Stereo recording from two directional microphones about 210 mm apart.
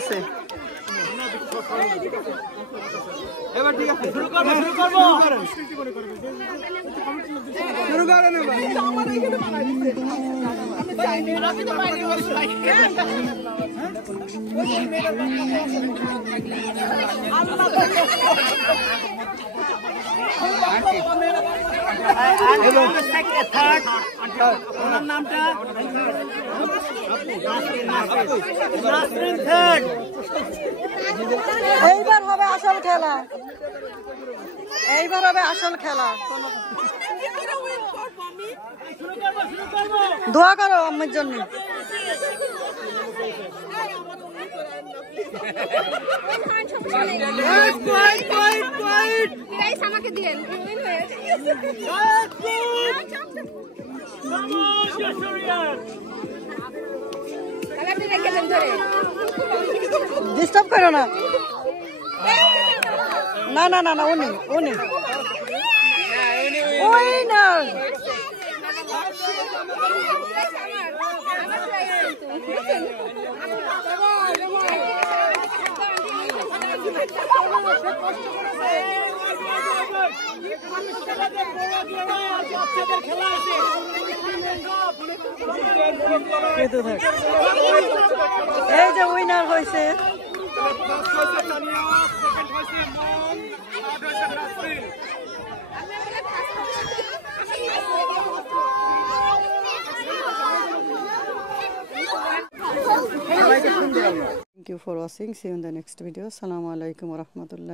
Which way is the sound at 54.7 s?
30° right (ahead or behind).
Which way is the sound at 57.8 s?
50° right (ahead or behind).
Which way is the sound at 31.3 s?
30° right (ahead or behind).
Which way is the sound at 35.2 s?
5° right (ahead or behind).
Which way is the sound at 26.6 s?
35° right (ahead or behind).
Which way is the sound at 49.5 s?
55° right (ahead or behind).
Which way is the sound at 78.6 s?
45° right (ahead or behind).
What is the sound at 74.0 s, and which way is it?
Run, 50° right (ahead or behind).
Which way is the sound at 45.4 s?
45° right (ahead or behind).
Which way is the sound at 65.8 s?
45° right (ahead or behind).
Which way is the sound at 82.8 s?
50° right (ahead or behind).